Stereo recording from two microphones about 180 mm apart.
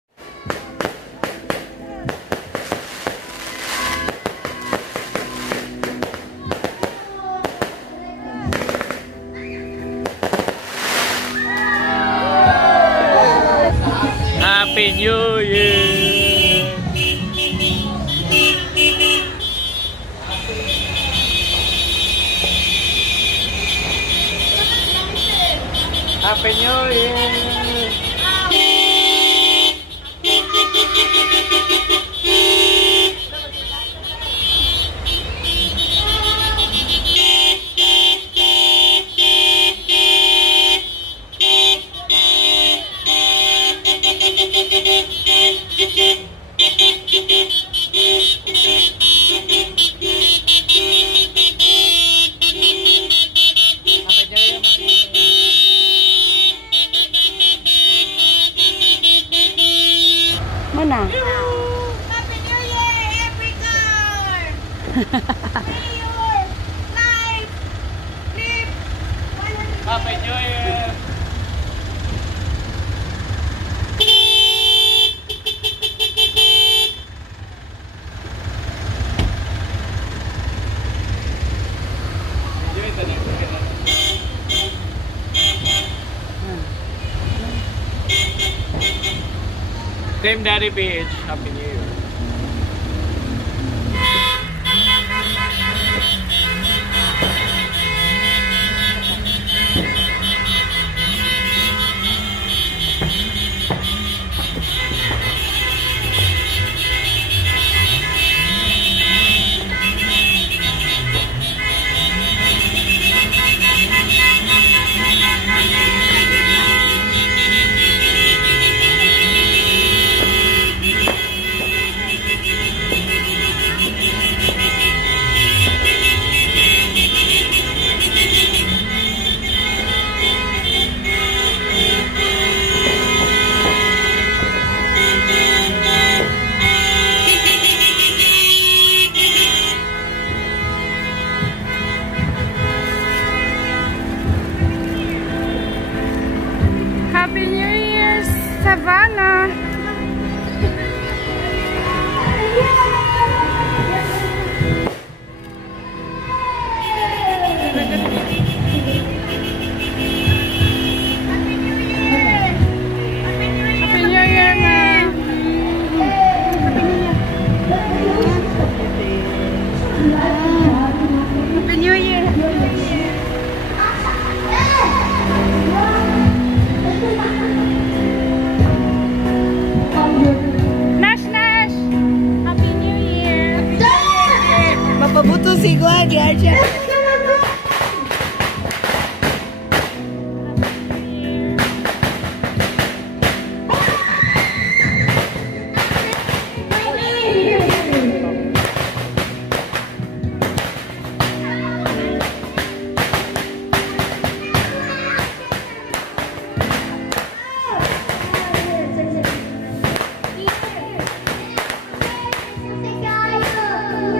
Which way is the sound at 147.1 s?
10° right (ahead or behind).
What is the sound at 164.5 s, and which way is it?
Music, 80° left.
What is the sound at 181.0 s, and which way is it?
Music, 10° left (ahead or behind).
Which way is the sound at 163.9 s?
25° left (ahead or behind).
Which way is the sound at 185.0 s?
45° left (ahead or behind).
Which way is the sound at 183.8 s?
75° left (ahead or behind).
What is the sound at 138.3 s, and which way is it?
Vehicle, 70° right (ahead or behind).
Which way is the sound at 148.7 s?
15° right (ahead or behind).